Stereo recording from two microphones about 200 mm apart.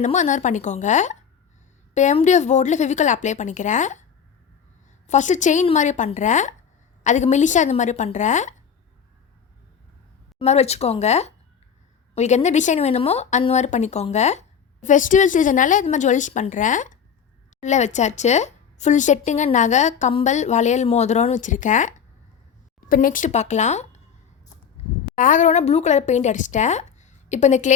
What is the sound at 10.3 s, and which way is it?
Speech, 30° left (ahead or behind).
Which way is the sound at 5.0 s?
35° left (ahead or behind).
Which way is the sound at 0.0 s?
35° left (ahead or behind).